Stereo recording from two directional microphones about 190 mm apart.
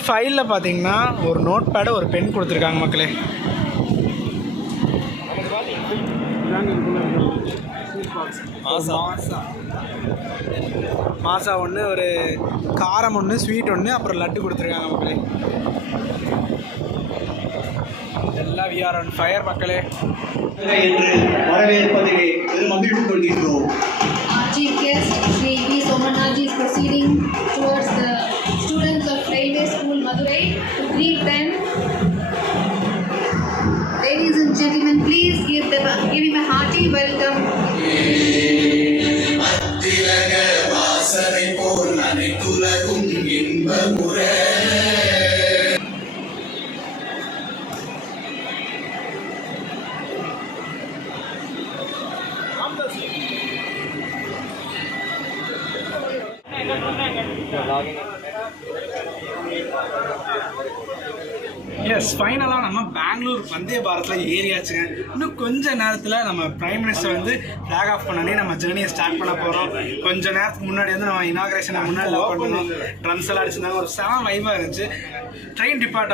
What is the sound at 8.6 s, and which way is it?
Speech, 30° left (ahead or behind).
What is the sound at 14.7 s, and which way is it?
Speech, 15° left (ahead or behind).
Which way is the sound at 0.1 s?
10° right (ahead or behind).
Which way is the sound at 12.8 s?
40° left (ahead or behind).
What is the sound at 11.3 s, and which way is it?
Speech, 10° left (ahead or behind).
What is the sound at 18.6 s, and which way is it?
Speech, 15° left (ahead or behind).